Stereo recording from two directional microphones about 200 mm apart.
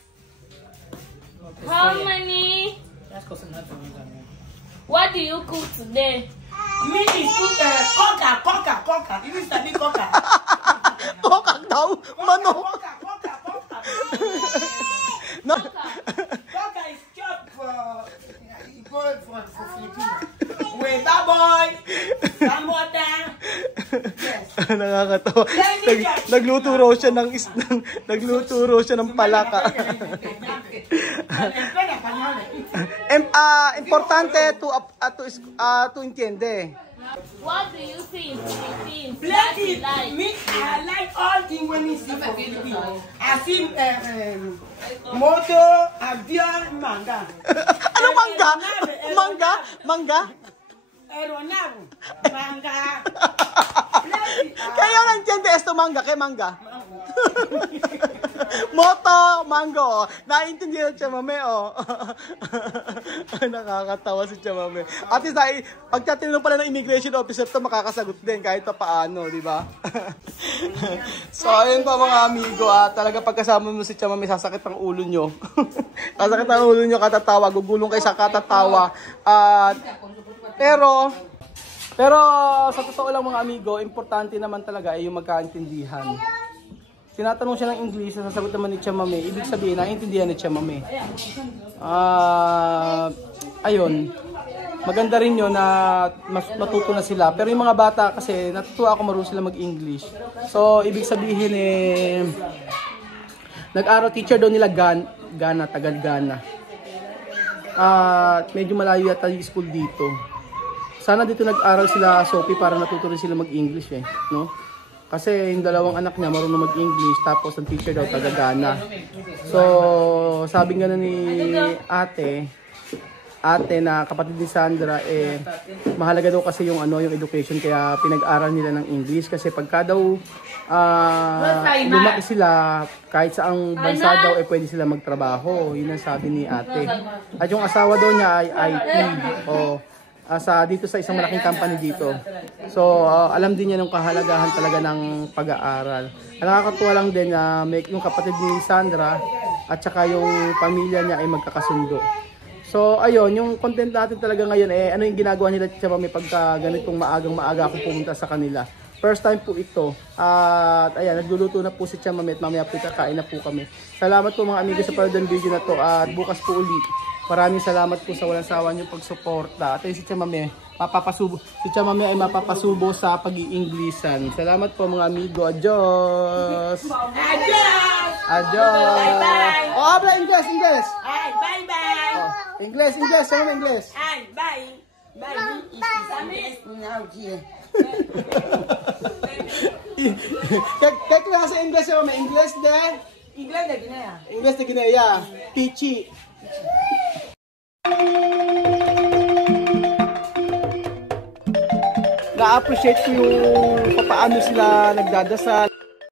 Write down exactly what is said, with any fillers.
How many? What do you cook today? Me is cook uh, coca, coca, coca. You study coca. Coca now, mano. Coca, coca, coca. No. Coca is chopped for for for for Filipino. Wait, that boy. Some water. Yes. Nakakatawa. Nag, nagluto raw siya ng is ng nagluto raw siya ng palaka. Em, uh, importante to uh, to uh, to entiende. What do you think Philippines? Plenty. Like? Me, I like all things when you see for Philippines. I see um, moto, avion, manga. Ano manga? Manga? Manga? Aeronave. Manga. Kaya yung entiende esto manga, kaya manga. Moto, mango. Naintindihan siya, mame, oh. Nakakatawa si Chamame. At least, ay, pagtatinong pala ng immigration officer to, makakasagot din kahit pa paano, di ba? So, ayun pa mga amigo, ah. Talaga pagkasama mo si Chamame, sasakit ang ulo nyo. Sasakit ang ulo nyo, katatawa. Gugulong kayo sa katatawa. At, uh, pero, pero, sa totoo lang mga amigo, importante naman talaga ay yung magkaintindihan. Tinatanong siya ng English, sasagot naman ni Chamame. Ibig sabihin, naiintindihan ni Chamame. Ah, uh, ayun. Maganda rin yun na mas matuto na sila. Pero yung mga bata kasi, natutuwa ako marunong sila mag-English. So, ibig sabihin eh, nag-aral teacher daw nila Gan, Gana, tagal Gana. At uh, medyo malayo yata yung school dito. Sana dito nag-aral sila Sophie para natuto rin sila mag-English eh, no? Kasi yung dalawang anak niya marunong mag-English, tapos ang teacher daw taga-Gana. So, sabi nga na ni ate, ate na kapatid ni Sandra, eh, mahalaga daw kasi yung, ano, yung education, kaya pinag-aral nila ng English. Kasi pagka daw uh, lumaki sila, kahit saang bansa daw, eh, pwede sila magtrabaho. Yun ang sabi ni ate. At yung asawa daw niya ay I T, o Uh, sa dito sa isang malaking company dito. So, uh, alam din niya ng kahalagahan talaga ng pag-aaral. Nakakatuwa lang din na uh, may yung kapatid ni Sandra at saka yung pamilya niya ay magkakasundo. So, ayun, yung content natin talaga ngayon eh ano yung ginagawa nila Chamame pagka ganitong maagang maaga ako pumunta sa kanila. First time po ito. At uh, ayan, nagluluto na po si Chamame at mamaya po kakain na po kami. Salamat po mga amigo sa panood video na to at bukas po ulit. Maraming salamat po sa walang sawa niyong pagsuporta. At si Chamame, mapapasubo. Si Chamame ay mapapasubo sa pag-i-Inglesan. Salamat po mga amigo. Adios! Adios! Adios! Bye-bye! Oh, habla English, English! Ay, bye-bye! Oh, English, English! Saan mo English? Ay, bye! Bye! Kaya klase English mo, may English din? English na Ginea. English na Ginea. Pichi. Na-appreciate ko yung paano sila nagdadasal.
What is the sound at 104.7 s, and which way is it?
A man's voice, 20° left (ahead or behind).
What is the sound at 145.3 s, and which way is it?
Speech, 15° left (ahead or behind).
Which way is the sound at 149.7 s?
10° left (ahead or behind).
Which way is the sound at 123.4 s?
10° left (ahead or behind).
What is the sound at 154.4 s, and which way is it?
Speech, 10° left (ahead or behind).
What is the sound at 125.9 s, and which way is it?
Speech, 5° left (ahead or behind).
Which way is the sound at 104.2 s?
Centre (ahead or behind).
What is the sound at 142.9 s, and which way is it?
Speech, 15° left (ahead or behind).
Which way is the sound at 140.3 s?
10° left (ahead or behind).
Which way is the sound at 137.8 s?
10° left (ahead or behind).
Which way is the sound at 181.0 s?
5° left (ahead or behind).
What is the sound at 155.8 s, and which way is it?
Speech, 20° left (ahead or behind).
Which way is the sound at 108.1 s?
10° left (ahead or behind).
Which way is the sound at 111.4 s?
10° left (ahead or behind).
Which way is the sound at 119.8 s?
20° left (ahead or behind).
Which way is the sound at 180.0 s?
20° left (ahead or behind).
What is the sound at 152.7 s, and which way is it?
Speech, 15° left (ahead or behind).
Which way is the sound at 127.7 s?
15° left (ahead or behind).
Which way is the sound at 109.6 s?
25° left (ahead or behind).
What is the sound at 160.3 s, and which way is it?
Speech, 15° left (ahead or behind).